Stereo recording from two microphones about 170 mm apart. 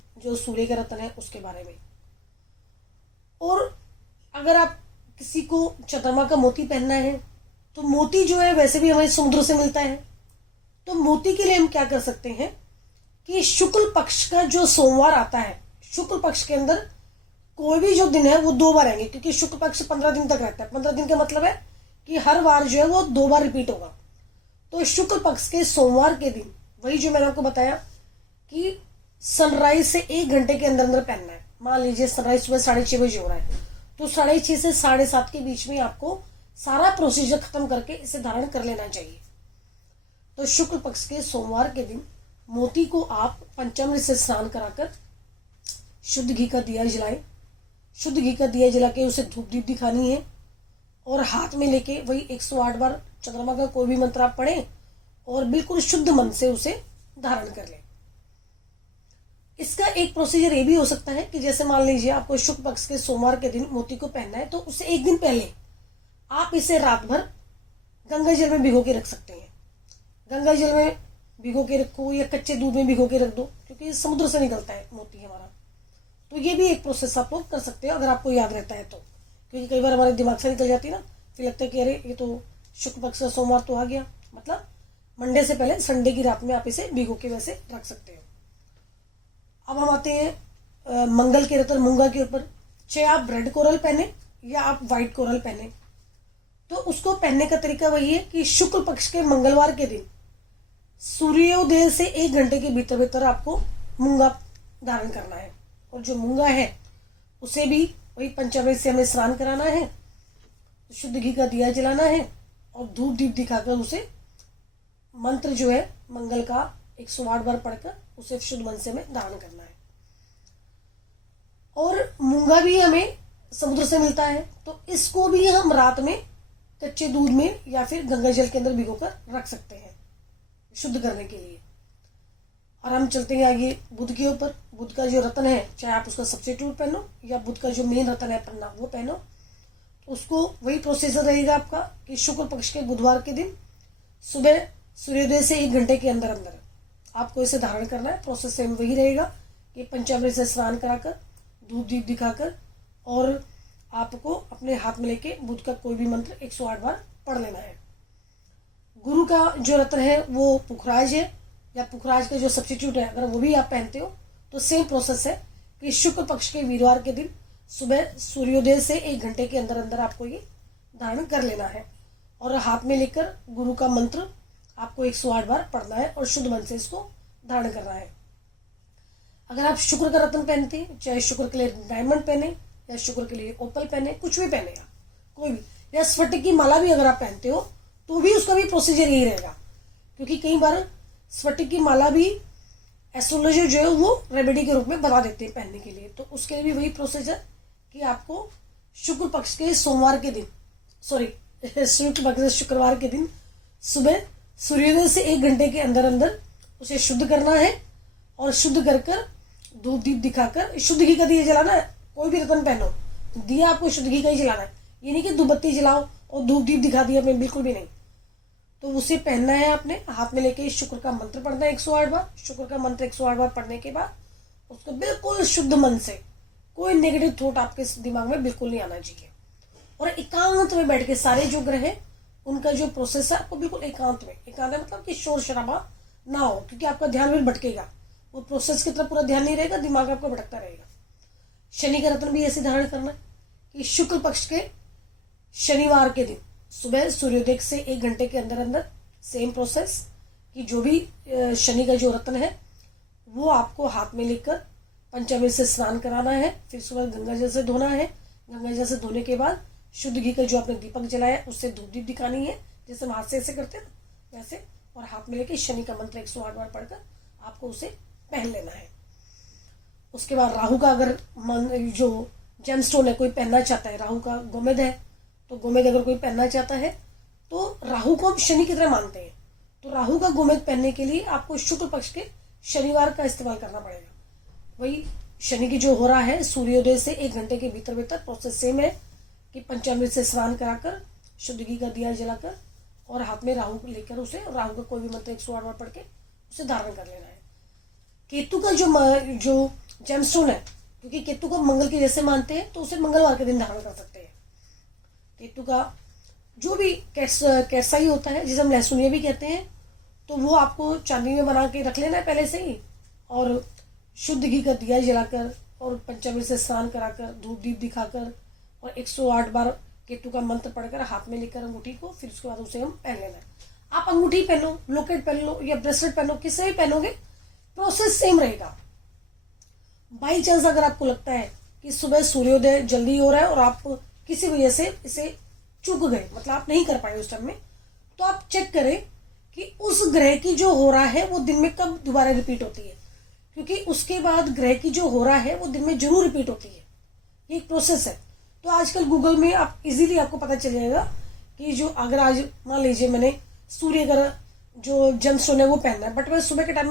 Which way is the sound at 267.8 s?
45° left (ahead or behind).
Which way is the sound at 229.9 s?
50° left (ahead or behind).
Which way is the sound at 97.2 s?
45° left (ahead or behind).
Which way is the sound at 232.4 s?
50° left (ahead or behind).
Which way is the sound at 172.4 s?
45° left (ahead or behind).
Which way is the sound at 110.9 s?
45° left (ahead or behind).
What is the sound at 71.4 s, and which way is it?
Speech, 45° left (ahead or behind).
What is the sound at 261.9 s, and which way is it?
A woman's voice, 45° left (ahead or behind).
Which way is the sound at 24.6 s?
45° left (ahead or behind).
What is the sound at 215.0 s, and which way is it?
A woman's voice, 45° left (ahead or behind).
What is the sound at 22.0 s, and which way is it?
A woman's voice, 45° left (ahead or behind).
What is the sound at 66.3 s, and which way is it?
A woman's voice, 45° left (ahead or behind).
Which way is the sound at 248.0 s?
45° left (ahead or behind).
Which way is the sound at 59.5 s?
45° left (ahead or behind).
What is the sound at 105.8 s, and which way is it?
A woman's voice, 45° left (ahead or behind).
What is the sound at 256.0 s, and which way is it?
A woman's voice, 45° left (ahead or behind).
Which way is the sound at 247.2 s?
55° left (ahead or behind).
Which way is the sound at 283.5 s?
50° left (ahead or behind).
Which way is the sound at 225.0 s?
45° left (ahead or behind).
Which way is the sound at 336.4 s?
45° left (ahead or behind).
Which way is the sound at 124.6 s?
45° left (ahead or behind).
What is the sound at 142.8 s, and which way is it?
A woman's voice, 45° left (ahead or behind).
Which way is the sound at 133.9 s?
50° left (ahead or behind).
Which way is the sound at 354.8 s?
45° left (ahead or behind).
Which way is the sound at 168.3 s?
40° left (ahead or behind).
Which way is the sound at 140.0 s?
45° left (ahead or behind).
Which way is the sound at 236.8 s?
50° left (ahead or behind).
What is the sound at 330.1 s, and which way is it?
A woman's voice, 45° left (ahead or behind).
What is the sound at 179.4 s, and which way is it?
Speech, 45° left (ahead or behind).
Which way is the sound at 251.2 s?
45° left (ahead or behind).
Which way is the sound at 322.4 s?
45° left (ahead or behind).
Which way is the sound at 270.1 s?
45° left (ahead or behind).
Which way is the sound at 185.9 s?
45° left (ahead or behind).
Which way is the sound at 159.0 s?
45° left (ahead or behind).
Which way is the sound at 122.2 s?
45° left (ahead or behind).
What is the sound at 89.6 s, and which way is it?
A woman's voice, 40° left (ahead or behind).